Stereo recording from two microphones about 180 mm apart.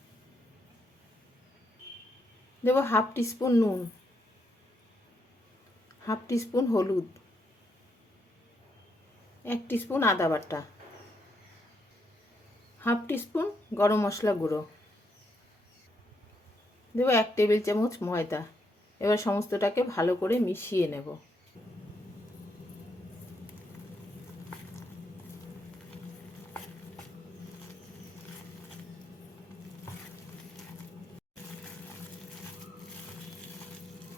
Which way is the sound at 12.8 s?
15° left (ahead or behind).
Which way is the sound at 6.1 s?
15° left (ahead or behind).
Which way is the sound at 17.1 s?
15° left (ahead or behind).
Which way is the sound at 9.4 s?
10° left (ahead or behind).